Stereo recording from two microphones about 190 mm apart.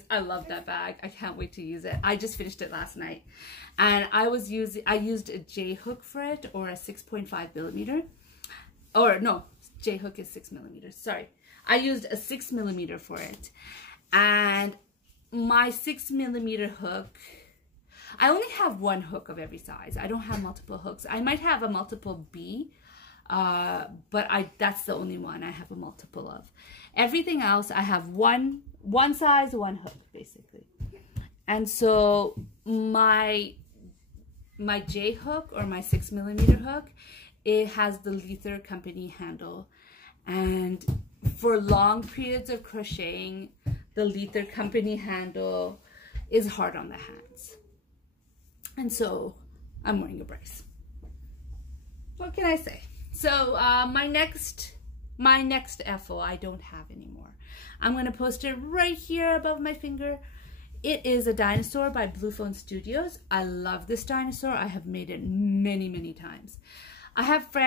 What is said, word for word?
I love that bag. I can't wait to use it. I just finished it last night. And I was using, I used a J-hook for it, or a six point five millimeter. Or no, J-hook is six millimeters. Sorry. I used a six millimeter for it. And my six millimeter hook, I only have one hook of every size. I don't have multiple hooks. I might have a multiple B, uh, but I that's the only one I have a multiple of. Everything else, I have one, one size, one hook, basically. And so my, my J hook, or my six millimeter hook, it has the Lether company handle. And for long periods of crocheting, the Lether company handle is hard on the hands. And so I'm wearing a brace. What can I say? So uh, my next my next F O I don't have anymore. I'm going to post it right here above my finger. It is a dinosaur by Blue Phone Studios. I love this dinosaur. I have made it many, many times. I have friends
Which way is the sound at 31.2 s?
35° left (ahead or behind).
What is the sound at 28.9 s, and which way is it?
A woman's voice, 30° left (ahead or behind).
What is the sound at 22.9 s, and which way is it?
Speech, 55° left (ahead or behind).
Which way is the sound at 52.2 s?
60° left (ahead or behind).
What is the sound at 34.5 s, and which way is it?
Speech, 60° left (ahead or behind).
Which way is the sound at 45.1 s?
55° left (ahead or behind).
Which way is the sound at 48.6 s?
60° left (ahead or behind).